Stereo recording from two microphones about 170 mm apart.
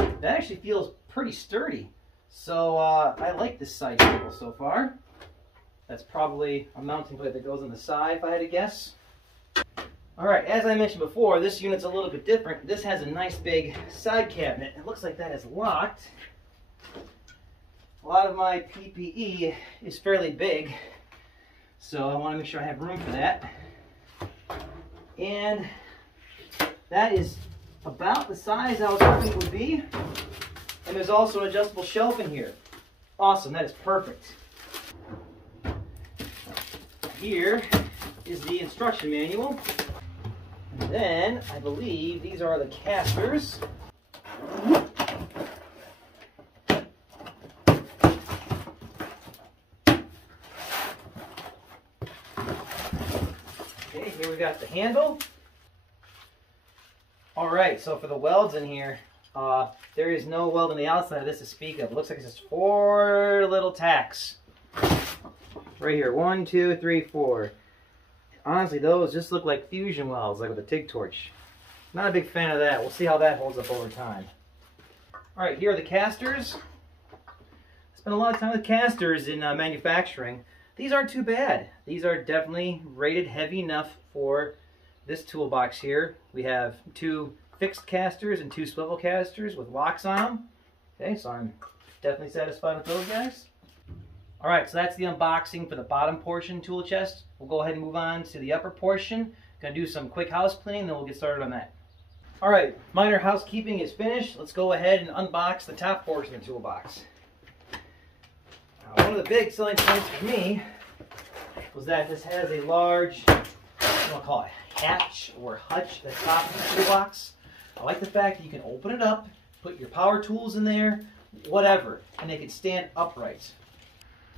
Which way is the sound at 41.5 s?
5° left (ahead or behind).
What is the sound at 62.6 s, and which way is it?
Speech, 5° left (ahead or behind).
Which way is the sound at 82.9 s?
5° left (ahead or behind).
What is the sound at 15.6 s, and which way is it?
Speech, 5° right (ahead or behind).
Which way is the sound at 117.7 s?
35° left (ahead or behind).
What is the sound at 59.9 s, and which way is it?
Speech, centre (ahead or behind).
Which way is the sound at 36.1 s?
10° left (ahead or behind).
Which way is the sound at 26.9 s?
Centre (ahead or behind).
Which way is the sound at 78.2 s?
15° left (ahead or behind).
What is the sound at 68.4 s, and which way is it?
Speech, 10° left (ahead or behind).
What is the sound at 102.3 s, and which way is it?
Speech, 20° right (ahead or behind).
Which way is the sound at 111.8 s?
25° left (ahead or behind).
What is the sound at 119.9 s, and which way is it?
Speech, 25° left (ahead or behind).